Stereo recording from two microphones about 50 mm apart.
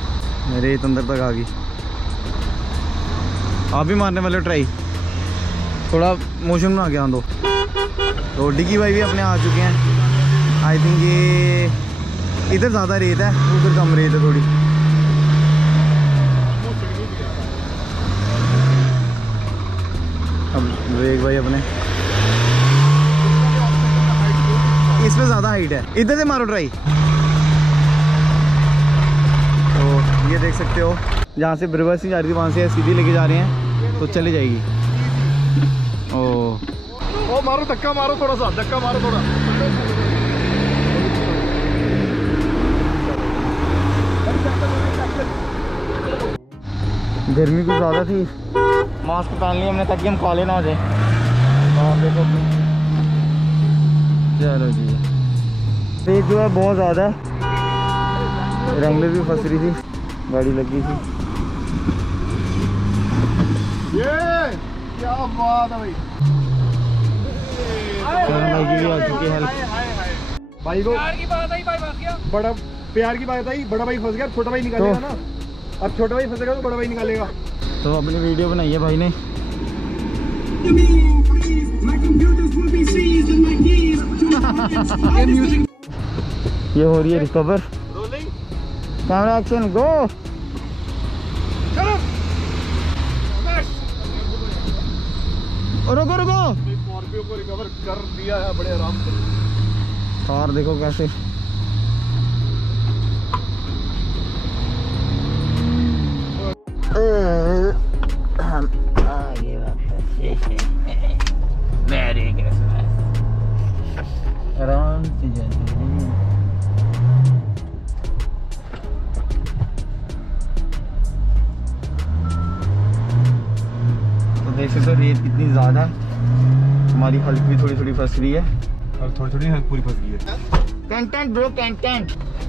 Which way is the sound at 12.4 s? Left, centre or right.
Centre.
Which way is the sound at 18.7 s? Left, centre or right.
Centre.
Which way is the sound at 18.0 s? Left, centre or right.
Centre.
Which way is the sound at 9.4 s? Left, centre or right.
Centre.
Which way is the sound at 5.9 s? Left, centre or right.
Centre.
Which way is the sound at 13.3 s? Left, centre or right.
Centre.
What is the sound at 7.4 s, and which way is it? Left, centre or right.
Car, left.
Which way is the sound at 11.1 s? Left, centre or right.
Right.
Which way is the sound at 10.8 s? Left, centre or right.
Centre.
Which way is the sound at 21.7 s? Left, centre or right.
Centre.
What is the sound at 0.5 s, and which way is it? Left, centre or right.
Speech, centre.